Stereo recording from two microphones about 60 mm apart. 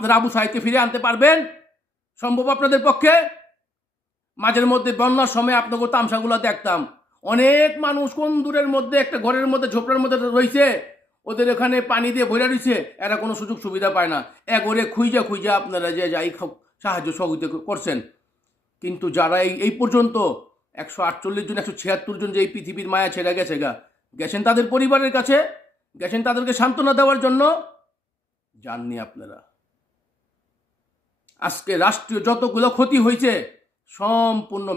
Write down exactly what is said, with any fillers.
আপনারা আবু সাঈদকে ফিরে আনতে পারবেন? সম্ভব আপনাদের পক্ষে? মাঝের মধ্যে বন্যার সময় আপনাকে তামসাগুলো দেখতাম, অনেক মানুষ কোন দূরের মধ্যে একটা ঘরের মধ্যে ঝোপড়ার মধ্যে রয়েছে, ওদের এখানে পানি দিয়ে ভরে রয়েছে, এরা কোনো সুযোগ সুবিধা পায় না। এগরে খুঁজা খুঁজা আপনারা যে যাই সাহায্য সহযোগিতা করছেন। কিন্তু যারা এই এই পর্যন্ত একশো আটচল্লিশ জন একশো ছিয়াত্তর জন যে এই পৃথিবীর মায়া ছেড়ে গেছে গা, গেছেন তাদের পরিবারের কাছে, গেছেন তাদেরকে সান্ত্বনা দেওয়ার জন্য, জাননি আপনারা। আজকে রাষ্ট্রীয় যতগুলো ক্ষতি হয়েছে সম্পূর্ণ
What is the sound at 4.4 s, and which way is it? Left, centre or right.
A man's voice, left.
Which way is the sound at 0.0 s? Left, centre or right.
Left.